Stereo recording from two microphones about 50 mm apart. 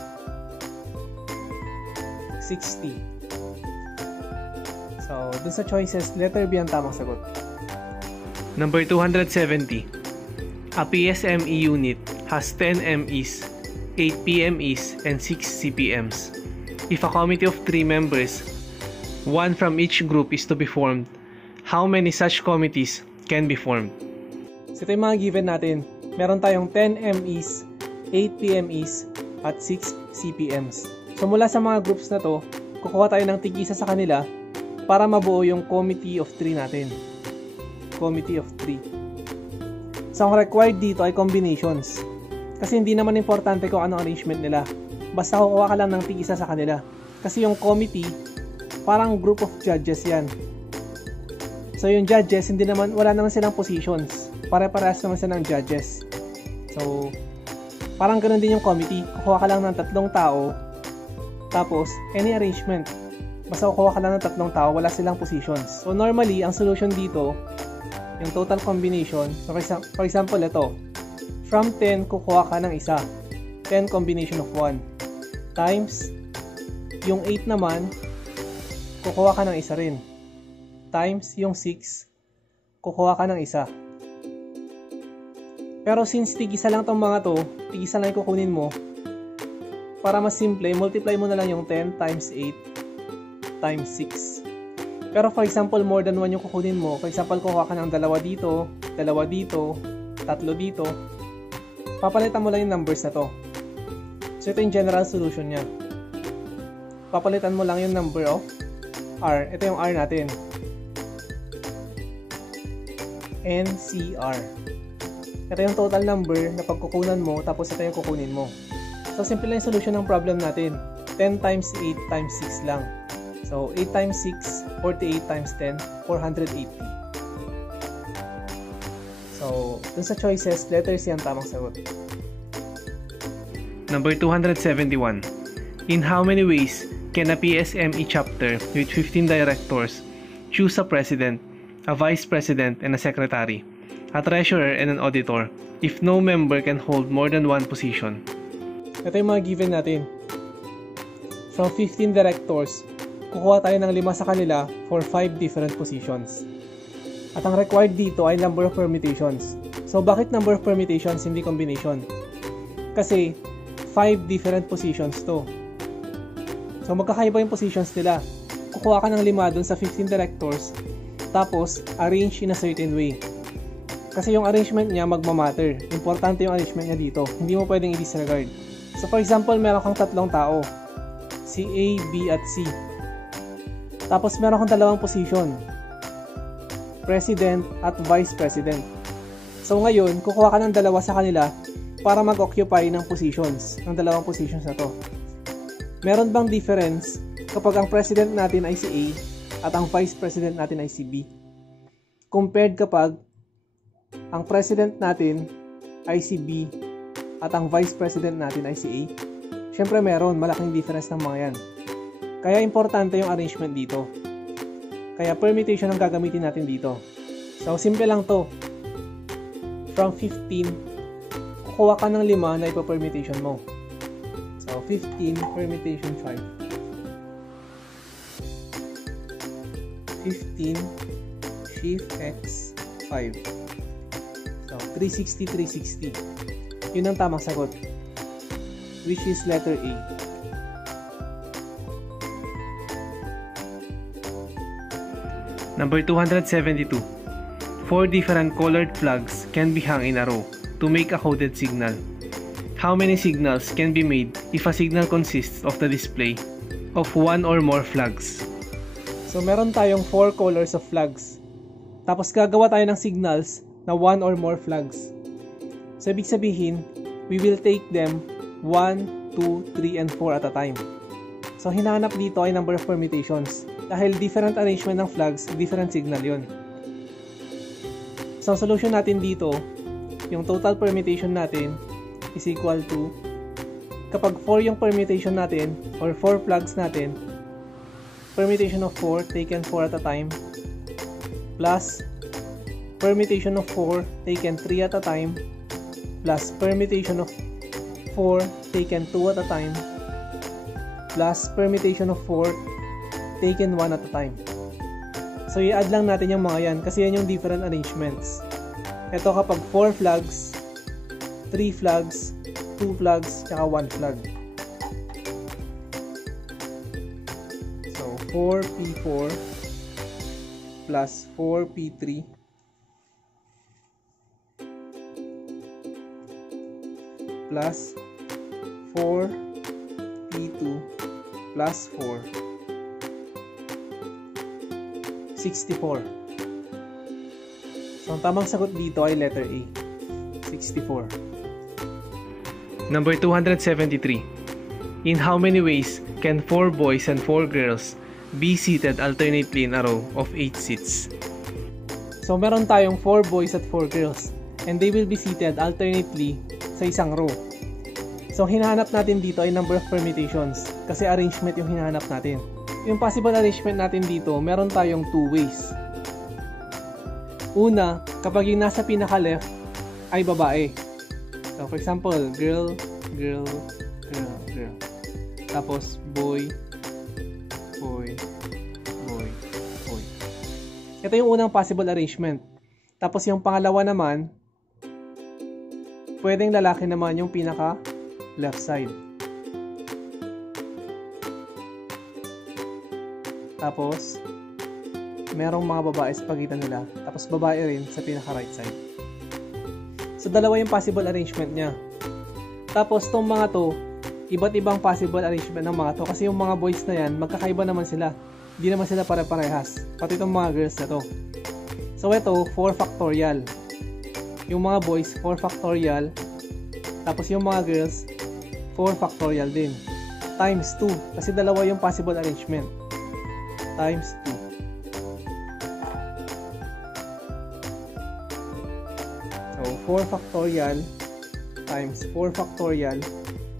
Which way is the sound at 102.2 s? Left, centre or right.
Centre.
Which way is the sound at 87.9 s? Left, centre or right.
Centre.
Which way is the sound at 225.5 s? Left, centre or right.
Centre.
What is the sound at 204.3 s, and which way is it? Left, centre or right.
Speech, left.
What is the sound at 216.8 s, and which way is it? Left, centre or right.
Music, centre.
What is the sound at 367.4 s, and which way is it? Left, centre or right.
Music, centre.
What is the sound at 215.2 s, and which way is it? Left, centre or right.
Speech, centre.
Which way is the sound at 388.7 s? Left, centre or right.
Left.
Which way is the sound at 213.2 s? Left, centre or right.
Centre.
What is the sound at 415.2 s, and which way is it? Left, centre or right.
Speech, centre.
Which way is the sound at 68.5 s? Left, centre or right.
Centre.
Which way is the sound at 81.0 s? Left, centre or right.
Left.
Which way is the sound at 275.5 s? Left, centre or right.
Left.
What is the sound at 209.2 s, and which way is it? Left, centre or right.
Music, centre.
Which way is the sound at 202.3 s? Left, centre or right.
Left.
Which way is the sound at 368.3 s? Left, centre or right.
Left.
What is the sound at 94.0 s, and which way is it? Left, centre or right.
Speech, left.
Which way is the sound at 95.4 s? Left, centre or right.
Centre.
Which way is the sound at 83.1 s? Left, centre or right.
Left.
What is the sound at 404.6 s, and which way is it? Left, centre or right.
Speech, centre.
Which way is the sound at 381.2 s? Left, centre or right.
Centre.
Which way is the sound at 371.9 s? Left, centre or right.
Centre.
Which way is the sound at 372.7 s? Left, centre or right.
Centre.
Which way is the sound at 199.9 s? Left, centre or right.
Centre.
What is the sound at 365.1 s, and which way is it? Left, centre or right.
Music, centre.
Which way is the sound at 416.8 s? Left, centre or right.
Centre.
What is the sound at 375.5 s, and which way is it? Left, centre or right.
Music, centre.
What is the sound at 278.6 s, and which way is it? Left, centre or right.
Speech, centre.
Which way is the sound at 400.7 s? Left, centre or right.
Left.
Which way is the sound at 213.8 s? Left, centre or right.
Centre.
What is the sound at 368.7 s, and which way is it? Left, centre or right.
Speech, centre.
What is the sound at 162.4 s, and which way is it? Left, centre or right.
Music, centre.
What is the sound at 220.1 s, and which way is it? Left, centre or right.
Speech, centre.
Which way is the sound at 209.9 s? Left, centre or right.
Left.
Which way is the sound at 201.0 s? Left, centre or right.
Left.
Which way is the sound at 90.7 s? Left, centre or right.
Centre.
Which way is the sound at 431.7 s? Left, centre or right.
Centre.